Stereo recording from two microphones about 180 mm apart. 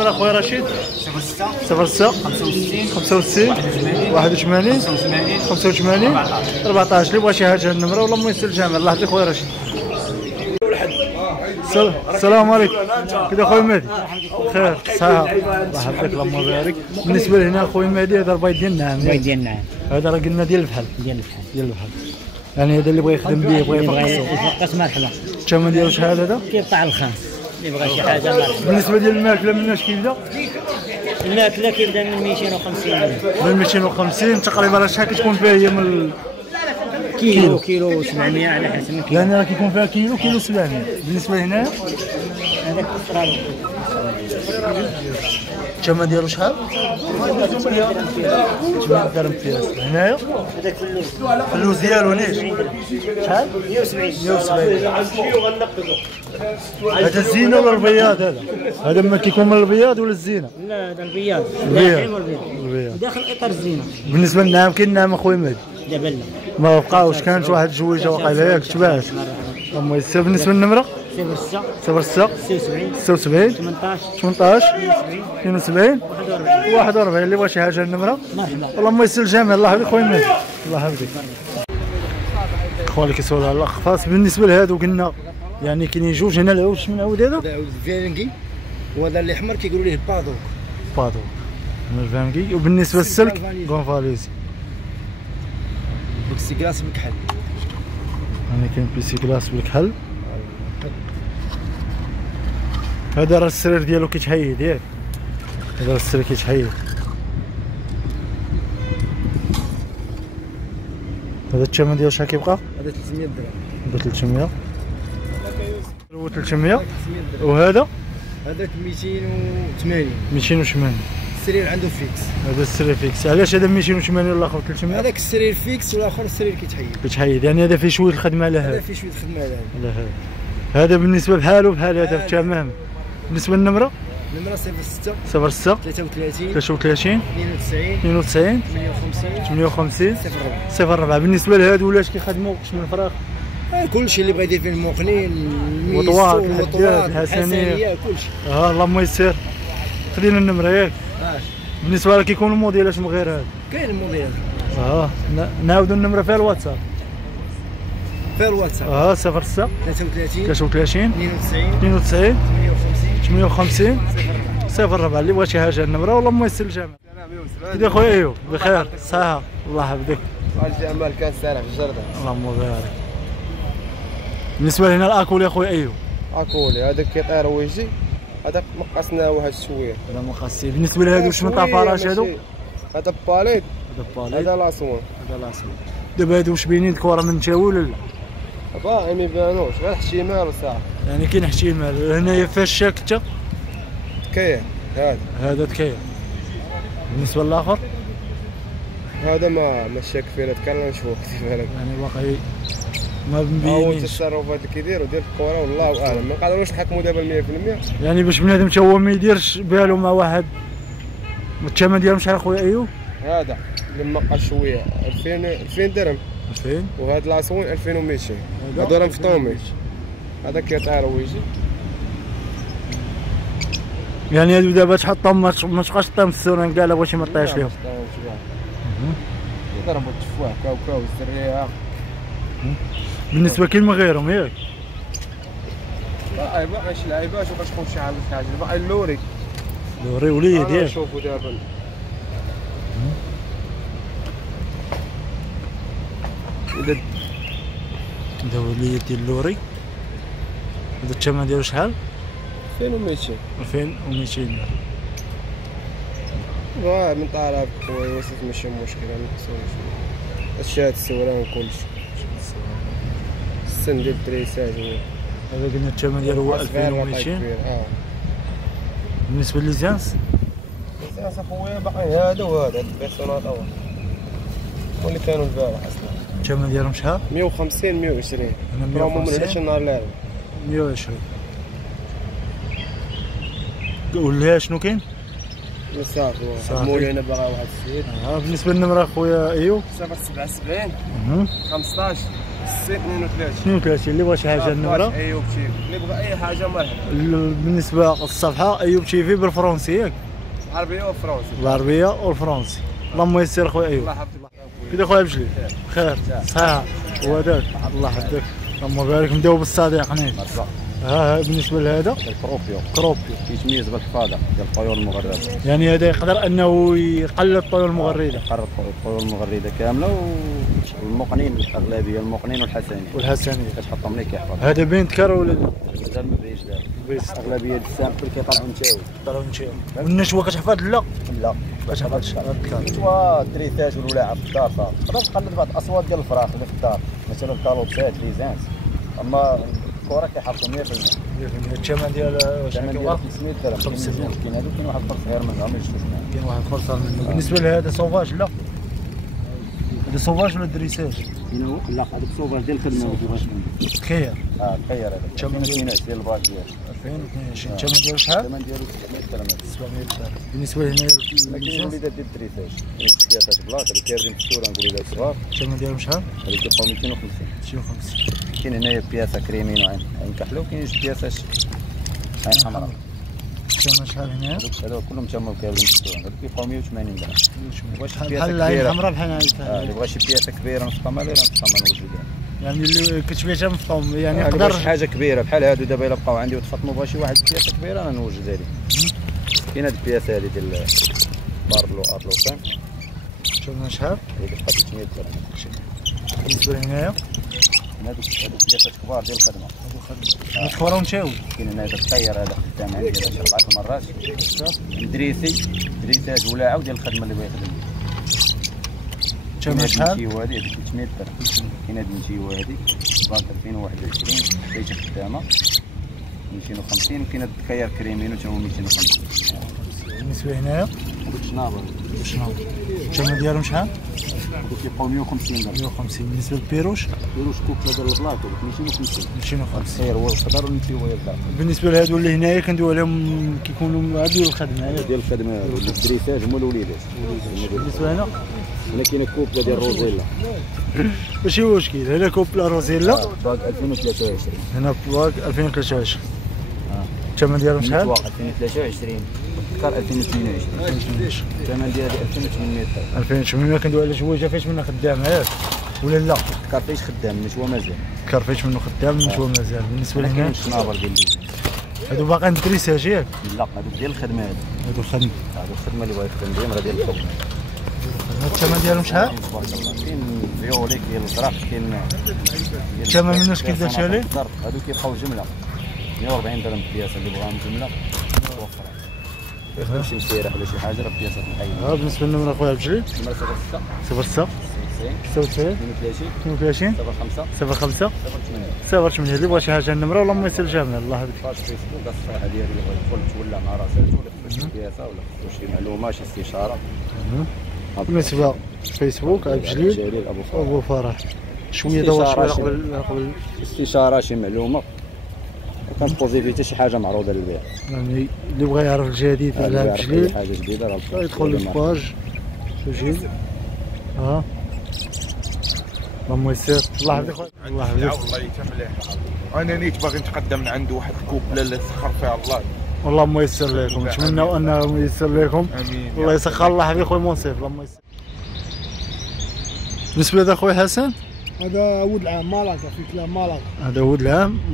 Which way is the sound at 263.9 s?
60° right (ahead or behind).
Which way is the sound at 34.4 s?
10° right (ahead or behind).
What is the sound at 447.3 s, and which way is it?
Speech, 10° right (ahead or behind).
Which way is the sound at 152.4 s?
15° right (ahead or behind).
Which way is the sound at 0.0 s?
10° right (ahead or behind).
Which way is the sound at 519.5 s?
5° right (ahead or behind).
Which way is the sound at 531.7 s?
50° left (ahead or behind).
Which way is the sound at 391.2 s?
15° right (ahead or behind).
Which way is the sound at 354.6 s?
20° left (ahead or behind).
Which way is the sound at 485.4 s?
20° right (ahead or behind).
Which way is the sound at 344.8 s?
25° left (ahead or behind).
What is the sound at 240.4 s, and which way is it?
Speech, centre (ahead or behind).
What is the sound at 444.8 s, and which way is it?
Speech, 10° left (ahead or behind).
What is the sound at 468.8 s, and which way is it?
Speech, 10° left (ahead or behind).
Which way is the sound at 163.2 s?
Centre (ahead or behind).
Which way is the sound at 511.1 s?
15° left (ahead or behind).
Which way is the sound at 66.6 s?
Centre (ahead or behind).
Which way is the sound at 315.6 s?
Centre (ahead or behind).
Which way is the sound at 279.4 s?
45° right (ahead or behind).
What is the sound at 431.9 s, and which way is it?
Speech, 10° left (ahead or behind).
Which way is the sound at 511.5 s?
25° left (ahead or behind).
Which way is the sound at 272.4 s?
5° left (ahead or behind).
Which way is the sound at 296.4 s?
10° right (ahead or behind).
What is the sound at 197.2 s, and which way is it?
Speech, 10° left (ahead or behind).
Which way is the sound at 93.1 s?
15° right (ahead or behind).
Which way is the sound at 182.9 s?
55° right (ahead or behind).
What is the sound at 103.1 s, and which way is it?
Speech, 5° left (ahead or behind).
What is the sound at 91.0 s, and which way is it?
Speech, 5° right (ahead or behind).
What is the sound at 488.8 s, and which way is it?
Speech, 10° right (ahead or behind).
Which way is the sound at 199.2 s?
60° right (ahead or behind).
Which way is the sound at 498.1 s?
5° right (ahead or behind).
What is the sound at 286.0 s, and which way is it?
Speech, 55° right (ahead or behind).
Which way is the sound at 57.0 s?
Centre (ahead or behind).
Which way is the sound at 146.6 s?
90° right.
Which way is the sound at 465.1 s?
35° right (ahead or behind).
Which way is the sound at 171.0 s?
20° right (ahead or behind).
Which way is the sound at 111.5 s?
15° right (ahead or behind).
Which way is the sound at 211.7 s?
10° right (ahead or behind).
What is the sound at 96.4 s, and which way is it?
Speech, 90° right.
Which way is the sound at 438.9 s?
35° left (ahead or behind).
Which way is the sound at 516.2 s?
5° right (ahead or behind).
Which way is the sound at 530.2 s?
Centre (ahead or behind).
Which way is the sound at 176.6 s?
55° right (ahead or behind).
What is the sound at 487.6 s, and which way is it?
Speech, 10° right (ahead or behind).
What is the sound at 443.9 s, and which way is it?
Speech, 40° left (ahead or behind).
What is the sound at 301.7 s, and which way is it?
Speech, centre (ahead or behind).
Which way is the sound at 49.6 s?
10° right (ahead or behind).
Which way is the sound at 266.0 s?
10° left (ahead or behind).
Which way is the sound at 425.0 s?
25° left (ahead or behind).